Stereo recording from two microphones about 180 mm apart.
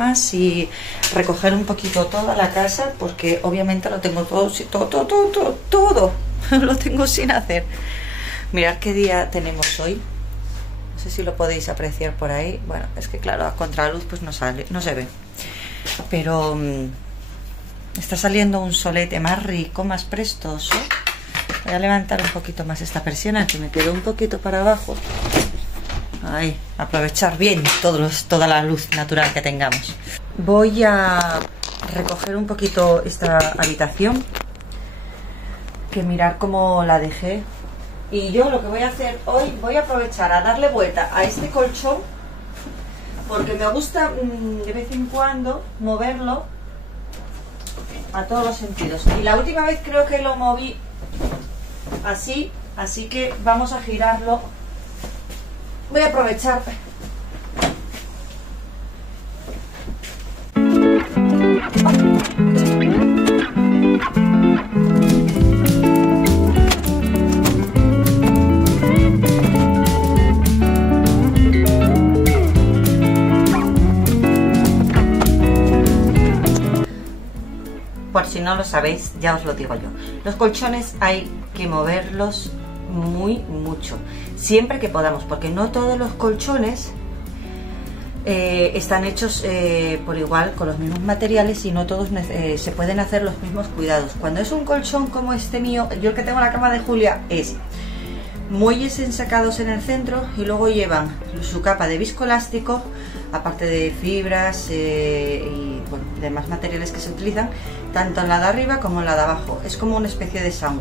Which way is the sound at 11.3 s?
15° left (ahead or behind).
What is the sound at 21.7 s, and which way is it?
Speech, 5° left (ahead or behind).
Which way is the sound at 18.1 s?
5° left (ahead or behind).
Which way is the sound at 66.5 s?
Centre (ahead or behind).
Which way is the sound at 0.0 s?
Centre (ahead or behind).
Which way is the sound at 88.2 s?
10° right (ahead or behind).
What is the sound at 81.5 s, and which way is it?
Speech, 5° right (ahead or behind).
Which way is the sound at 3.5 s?
5° right (ahead or behind).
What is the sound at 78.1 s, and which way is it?
Music, 5° right (ahead or behind).